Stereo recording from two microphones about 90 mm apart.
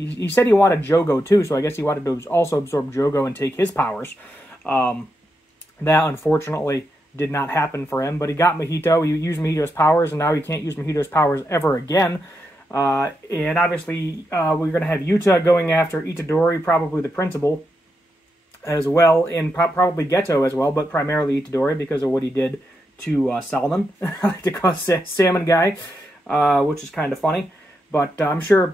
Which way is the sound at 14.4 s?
30° left (ahead or behind).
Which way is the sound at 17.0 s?
35° left (ahead or behind).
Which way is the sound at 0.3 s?
25° left (ahead or behind).